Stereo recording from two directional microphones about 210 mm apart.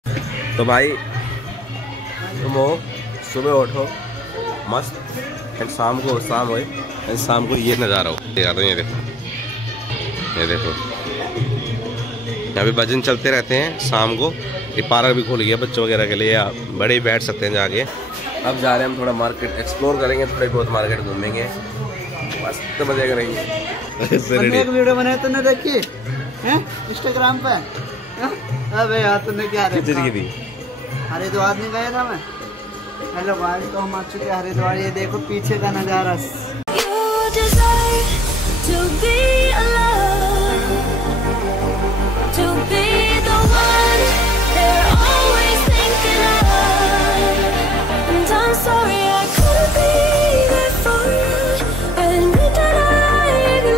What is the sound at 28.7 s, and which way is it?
A man's voice, centre (ahead or behind).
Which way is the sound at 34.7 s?
Centre (ahead or behind).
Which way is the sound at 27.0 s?
20° right (ahead or behind).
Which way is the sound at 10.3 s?
10° left (ahead or behind).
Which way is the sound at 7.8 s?
10° left (ahead or behind).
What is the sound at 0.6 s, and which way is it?
A man's voice, 15° left (ahead or behind).